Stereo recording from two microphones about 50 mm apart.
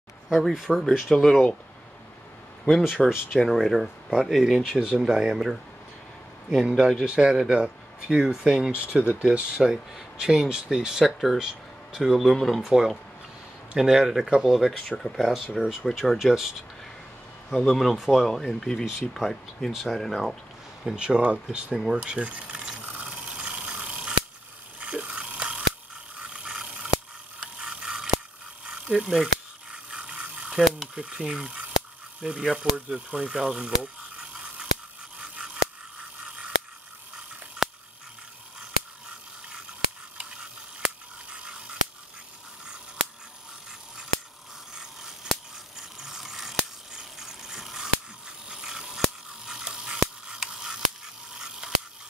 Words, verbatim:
I refurbished a little Wimshurst generator, about eight inches in diameter, and I just added a few things to the discs. I changed the sectors to aluminum foil and added a couple of extra capacitors, which are just aluminum foil and P V C pipe inside and out, and show how this thing works here. It makes ten, fifteen, maybe upwards of twenty thousand volts.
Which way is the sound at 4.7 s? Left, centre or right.
Centre.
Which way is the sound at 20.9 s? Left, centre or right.
Centre.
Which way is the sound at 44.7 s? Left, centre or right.
Centre.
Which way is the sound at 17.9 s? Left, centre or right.
Centre.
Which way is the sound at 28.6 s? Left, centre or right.
Centre.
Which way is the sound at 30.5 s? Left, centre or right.
Centre.